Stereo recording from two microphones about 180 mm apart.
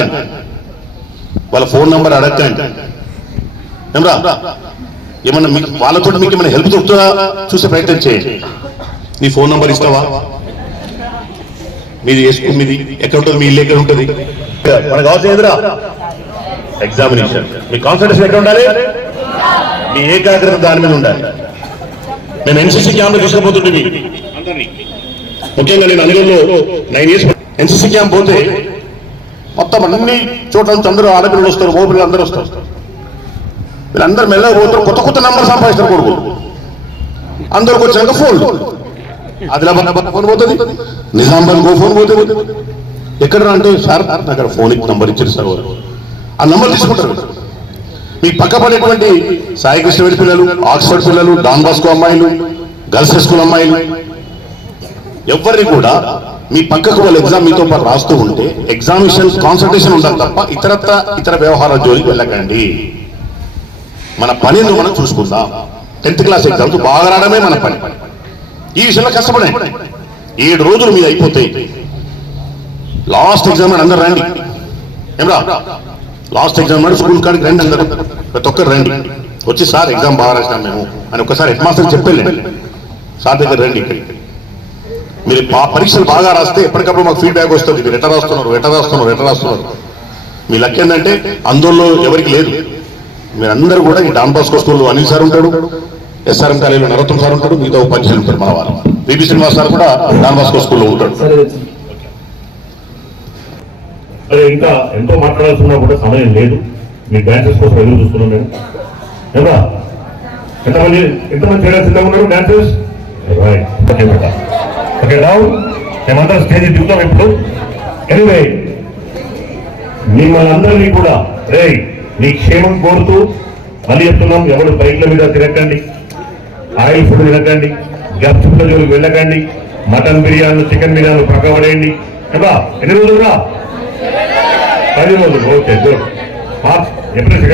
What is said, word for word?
వాళ్ళ phone number అడగండి ఏమరా, ఏమన్నా వాళ్ళతో మీకు ఏమైనా హెల్ప్ దొరుకుతుందా చూసే ప్రయత్నం చేయండి. నీ ఫోన్ నెంబర్ ఇస్తావా, మీది వేసుకు, మీది ఎక్కడ ఉంటుంది, మీ ఇల్లు ఎక్కడ ఉంటుంది, మనకు కావాల్సిన ఎదురా ఎగ్జామినేషన్. మీ కాన్సన్ట్రేషన్ ఎక్కడ ఉండాలి, మీ ఏకాగ్రత దాని మీద ఉండాలి. మేము ఎన్సీసీ క్యాంప్ తీసుకుపోతుంటే ముఖ్యంగా నేను అందులో నైన్ ఇయర్స్ ఎన్సీసీ క్యాంప్ పోతే మొత్తం అన్ని చోట్ల నుంచి అందరూ ఆడపిల్లలు వస్తారు, ఓ పిల్లలు అందరూ వస్తారు. వీళ్ళందరూ మెల్లగా పోతారు, కొత్త కొత్త నెంబర్ సంపాదిస్తారు కొడుకు. అందరికి వచ్చినాక ఫోన్లు, ఆదిలాబాద్ ఫోన్ పోతుంది, నిజామాబాద్ గో ఫోన్ పోతుంది. ఎక్కడ అంటే సార్ నాకు ఫోన్ నంబర్ ఇచ్చారు సార్, ఆ నంబర్ తీసుకుంటారు. మీ పక్క పడేటువంటి సాయి కృష్ణవేణి పిల్లలు, ఆక్స్ఫర్డ్ పిల్లలు, డాన్ బాస్కో అమ్మాయిలు, గర్ల్స్ హై స్కూల్ అమ్మాయిలు, ఎవరిని కూడా మీ పక్కకు వాళ్ళు ఎగ్జామ్ మీతో పాటు రాస్తూ ఉంటే ఎగ్జామినేషన్ కాన్సన్ట్రేషన్ ఉండాలి తప్ప ఇతరత్ర ఇతర వ్యవహారాల జోలికి వెళ్ళకండి. మన పనిని మనం చూసుకుందాం. టెన్త్ క్లాస్ ఎగ్జామ్స్ బాగా రావడమే మన పని. ఈ విషయంలో కష్టపడండి. ఏడు రోజులు మీద అయిపోతాయి. లాస్ట్ ఎగ్జామ్ అందరు రండి, ఏమరా లాస్ట్ ఎగ్జామ్ నాడు స్కూల్ కాడికి రండి, అందరు ప్రతి ఒక్కరు రండి. వచ్చి సార్ ఎగ్జామ్ బాగా రాసినాం మేము అని ఒకసారి హెడ్ మాస్టర్ చెప్పేళ్ళండి. సార్ దగ్గర రండి, ఇక్కడికి మీరు పరీక్షలు బాగా రాస్తే ఎప్పటికప్పుడు మాకు ఫీడ్బ్యాక్ వస్తుంది. మీరు ఎట్లా రాస్తున్నారు ఎట్లా రాస్తున్నారు ఎట్లా రాస్తున్నారు మీ లెక్క ఏంటంటే అందులో ఎవరికి లేదు. మీరందరూ కూడా ఈ డాన్ బాస్కో స్కూల్లో అనిల్ సార్ ఉంటాడు, ఎస్ఆర్ఎం కాలేజీలో నరోత్తం సార్ ఉంటాడు, మిగతా ఉపాధ్యాయులు ఉంటారు. మన వాళ్ళు బీబీ శ్రీనివాస్ సార్ కూడా డాన్ బాస్కో స్కూల్లో ఉంటాడు. అదే ఇంకా ఎంతో మాట్లాడాల్సిన కూడా సమయం లేదు. మీ డాన్సెస్ కోసం ఎదురు చూస్తున్నాం మేము. ఏమా ఎంతమంది ఎంతమంది చేయడానికి సిద్ధంగా ఉన్నారు డాన్సెస్? రైట్, ఓకే బేటా, ఓకే రావు. మేమందరం స్టేజ్ దిగుతాం ఇప్పుడు. ఎనీవే మిమ్మల్ని అందరినీ కూడా రే మీ క్షేమం కోరుతూ మళ్ళీ చెప్తున్నాం, ఎవరు బైక్ల మీద తిరగండి, ఆయిల్ ఫుడ్ తినకండి, గప్చుప్ల జోలికి వెళ్ళకండి, మటన్ బిర్యానీ చికెన్ బిర్యానీ పక్క పడేయండి. కదా ఎన్ని రోజులుగా? పది రోజులు. Okay good. March April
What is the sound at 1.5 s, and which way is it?
A man's voice, 20° left (ahead or behind).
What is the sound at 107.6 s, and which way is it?
Music, 50° right (ahead or behind).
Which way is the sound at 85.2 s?
20° left (ahead or behind).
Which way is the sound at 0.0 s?
20° left (ahead or behind).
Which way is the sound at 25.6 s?
60° left (ahead or behind).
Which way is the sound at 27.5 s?
40° left (ahead or behind).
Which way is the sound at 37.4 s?
20° left (ahead or behind).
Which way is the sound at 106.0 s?
60° right (ahead or behind).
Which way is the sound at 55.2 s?
20° left (ahead or behind).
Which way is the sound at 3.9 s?
20° left (ahead or behind).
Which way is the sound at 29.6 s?
20° left (ahead or behind).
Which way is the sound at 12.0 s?
45° left (ahead or behind).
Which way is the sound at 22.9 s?
35° left (ahead or behind).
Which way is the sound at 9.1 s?
45° left (ahead or behind).